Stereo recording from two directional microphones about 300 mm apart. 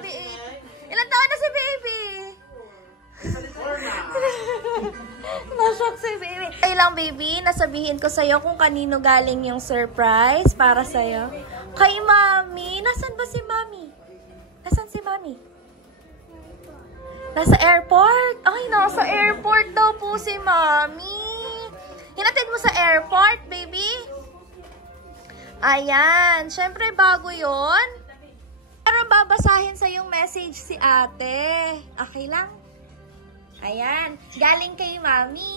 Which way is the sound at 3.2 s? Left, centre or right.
Centre.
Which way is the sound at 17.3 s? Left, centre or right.
Centre.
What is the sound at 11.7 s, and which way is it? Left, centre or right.
Music, centre.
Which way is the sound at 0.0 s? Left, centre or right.
Centre.